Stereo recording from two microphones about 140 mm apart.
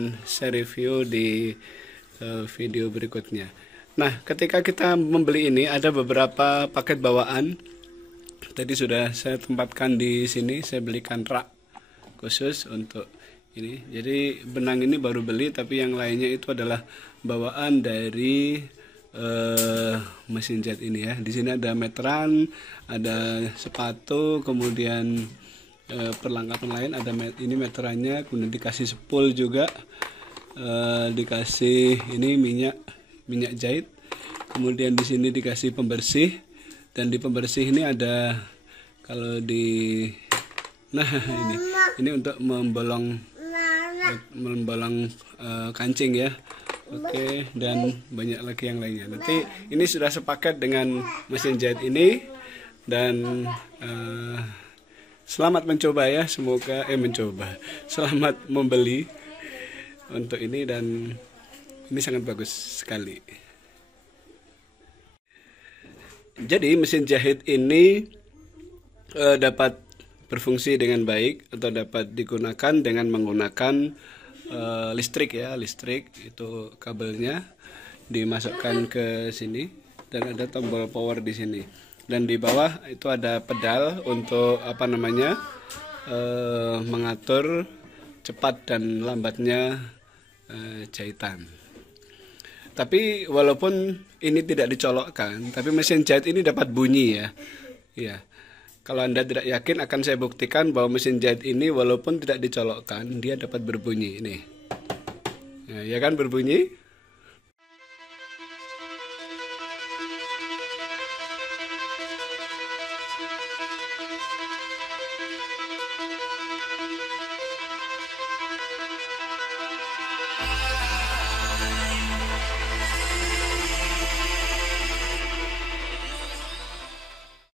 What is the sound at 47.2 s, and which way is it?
Speech, 50° right (ahead or behind).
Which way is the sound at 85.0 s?
5° right (ahead or behind).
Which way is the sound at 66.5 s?
5° right (ahead or behind).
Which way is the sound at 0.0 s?
15° right (ahead or behind).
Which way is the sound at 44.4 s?
20° right (ahead or behind).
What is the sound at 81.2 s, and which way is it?
Speech, 5° left (ahead or behind).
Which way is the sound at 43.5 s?
50° left (ahead or behind).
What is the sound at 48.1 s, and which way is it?
A man's voice, 25° right (ahead or behind).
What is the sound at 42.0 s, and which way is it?
Speech, 25° right (ahead or behind).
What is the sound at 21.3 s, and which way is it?
Speech, 25° right (ahead or behind).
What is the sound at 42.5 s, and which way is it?
A man's voice, 25° right (ahead or behind).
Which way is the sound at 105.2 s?
5° right (ahead or behind).